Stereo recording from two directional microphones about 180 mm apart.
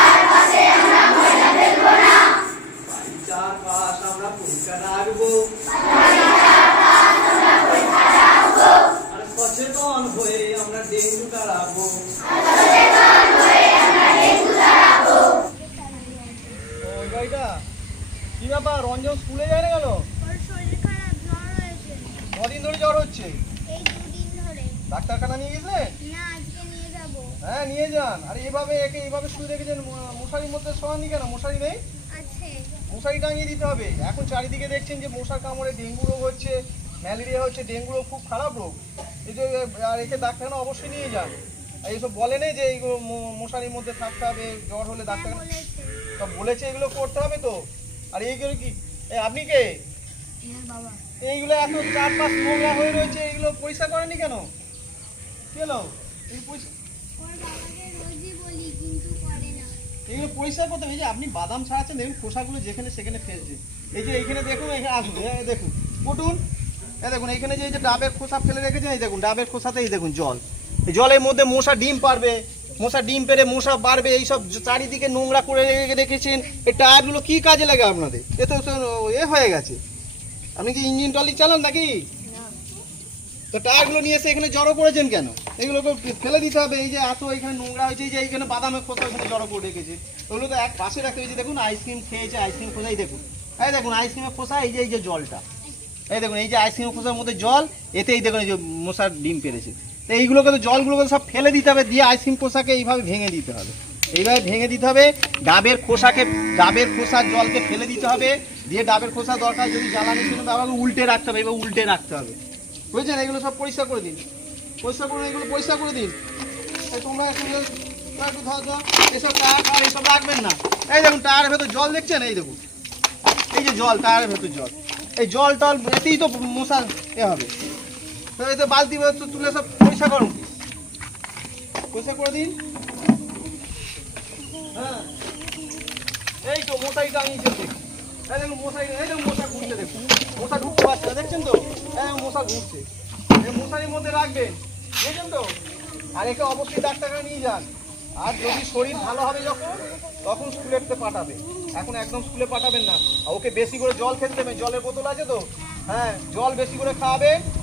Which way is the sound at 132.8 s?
10° left (ahead or behind).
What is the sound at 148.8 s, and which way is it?
Speech, centre (ahead or behind).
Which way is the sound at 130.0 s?
5° left (ahead or behind).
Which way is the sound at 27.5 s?
10° right (ahead or behind).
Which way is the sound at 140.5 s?
5° right (ahead or behind).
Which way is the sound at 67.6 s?
10° left (ahead or behind).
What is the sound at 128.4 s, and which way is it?
A man's voice, 5° left (ahead or behind).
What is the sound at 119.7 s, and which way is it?
Speech, 10° left (ahead or behind).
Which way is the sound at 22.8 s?
Centre (ahead or behind).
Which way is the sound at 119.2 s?
30° left (ahead or behind).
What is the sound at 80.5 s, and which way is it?
A man's voice, 15° left (ahead or behind).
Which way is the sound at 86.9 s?
15° left (ahead or behind).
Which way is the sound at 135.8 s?
Centre (ahead or behind).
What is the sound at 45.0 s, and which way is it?
Speech, centre (ahead or behind).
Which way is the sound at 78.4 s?
10° left (ahead or behind).